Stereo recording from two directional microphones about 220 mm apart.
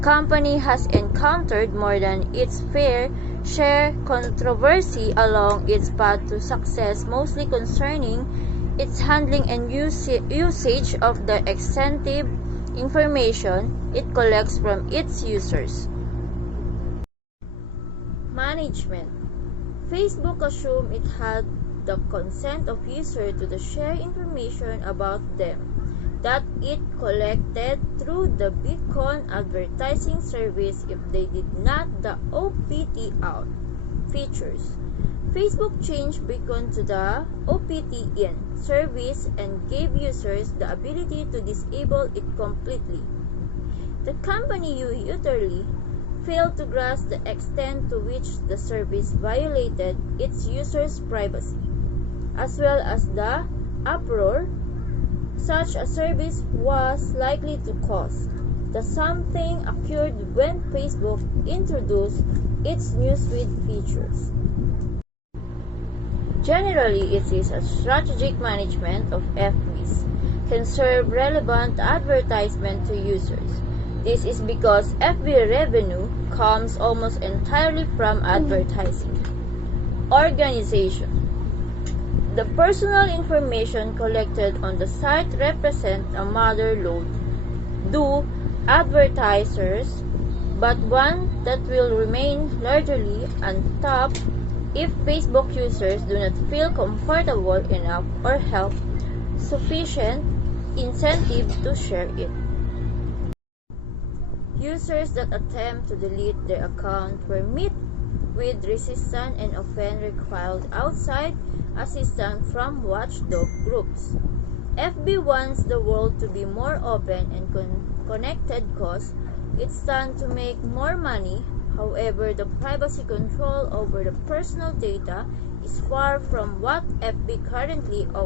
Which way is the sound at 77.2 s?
15° left (ahead or behind).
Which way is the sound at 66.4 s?
15° left (ahead or behind).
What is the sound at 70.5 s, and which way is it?
Speech, 15° left (ahead or behind).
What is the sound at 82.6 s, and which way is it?
Speech, 15° left (ahead or behind).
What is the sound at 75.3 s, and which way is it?
Speech, 15° left (ahead or behind).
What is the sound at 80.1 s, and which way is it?
Speech, 15° left (ahead or behind).